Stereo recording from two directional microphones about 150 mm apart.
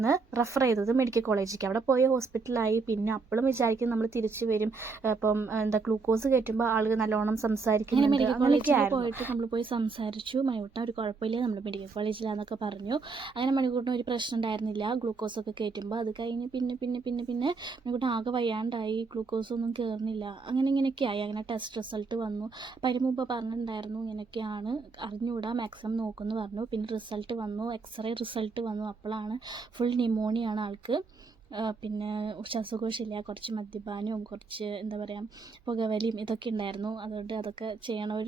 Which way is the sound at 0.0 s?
20° right (ahead or behind).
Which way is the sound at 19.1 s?
30° right (ahead or behind).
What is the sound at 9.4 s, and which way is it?
Speech, 35° right (ahead or behind).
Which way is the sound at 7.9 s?
35° right (ahead or behind).